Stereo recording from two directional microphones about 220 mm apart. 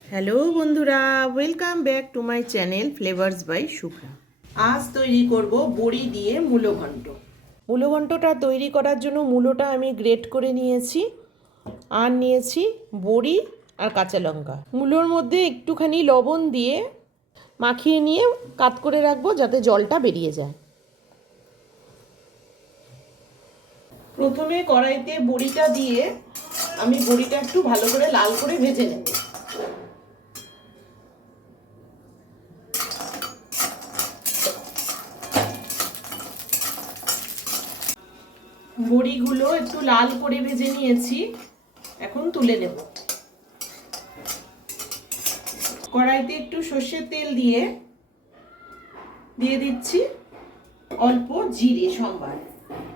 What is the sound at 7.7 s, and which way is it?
Speech, 25° right (ahead or behind).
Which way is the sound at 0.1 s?
10° left (ahead or behind).